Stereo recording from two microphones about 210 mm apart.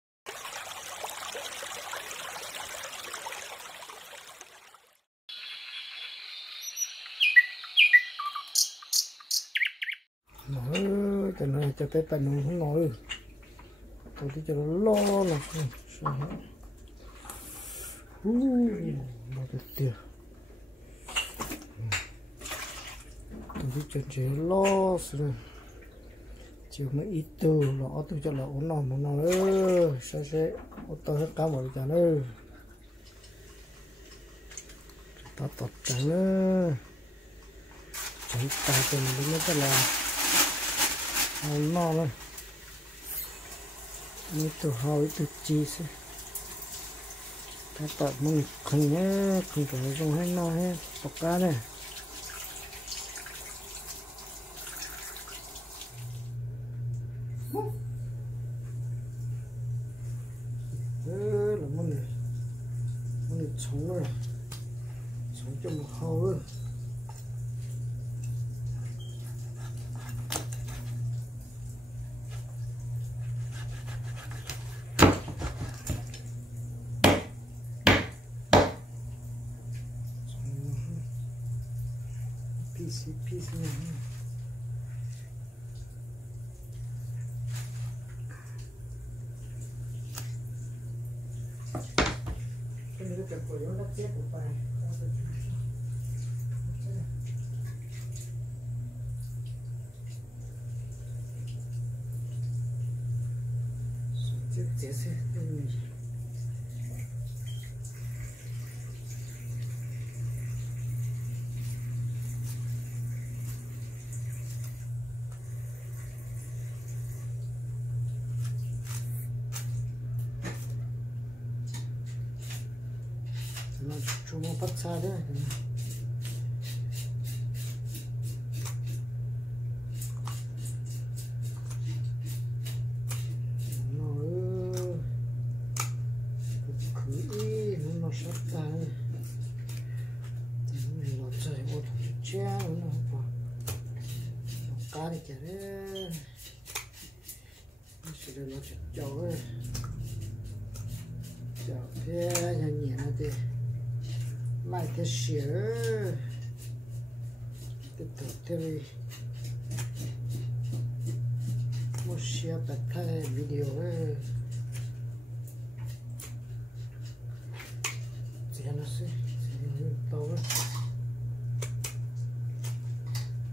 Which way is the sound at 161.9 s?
Centre (ahead or behind).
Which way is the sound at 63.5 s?
Centre (ahead or behind).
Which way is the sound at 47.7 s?
5° left (ahead or behind).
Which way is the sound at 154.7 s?
Centre (ahead or behind).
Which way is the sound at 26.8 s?
25° left (ahead or behind).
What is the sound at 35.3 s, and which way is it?
Speech, 10° left (ahead or behind).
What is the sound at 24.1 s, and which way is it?
Speech, 20° left (ahead or behind).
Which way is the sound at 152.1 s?
Centre (ahead or behind).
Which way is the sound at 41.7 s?
5° left (ahead or behind).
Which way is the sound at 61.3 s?
Centre (ahead or behind).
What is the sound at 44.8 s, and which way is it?
Speech, 5° left (ahead or behind).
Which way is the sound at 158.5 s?
Centre (ahead or behind).